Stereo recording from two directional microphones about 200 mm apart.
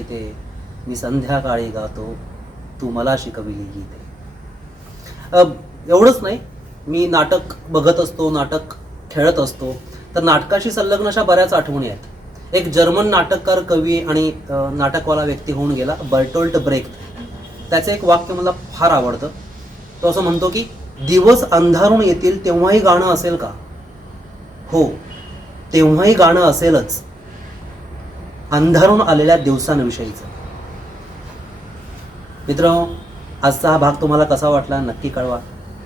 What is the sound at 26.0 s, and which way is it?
A man's voice, 15° right (ahead or behind).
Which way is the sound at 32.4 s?
20° right (ahead or behind).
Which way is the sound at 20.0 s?
15° right (ahead or behind).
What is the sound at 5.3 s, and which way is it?
A man's voice, 15° right (ahead or behind).